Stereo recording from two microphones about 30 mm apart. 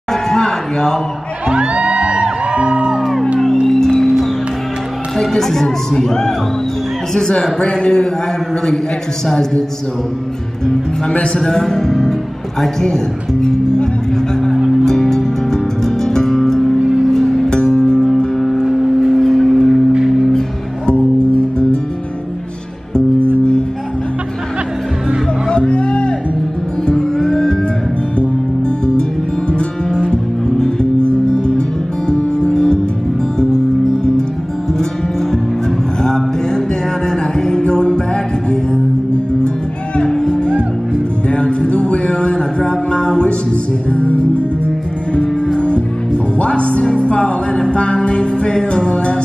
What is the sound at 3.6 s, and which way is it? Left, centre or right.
Music, centre.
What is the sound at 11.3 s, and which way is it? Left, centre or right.
Speech, left.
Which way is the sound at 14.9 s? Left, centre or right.
Centre.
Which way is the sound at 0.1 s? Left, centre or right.
Centre.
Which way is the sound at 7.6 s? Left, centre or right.
Left.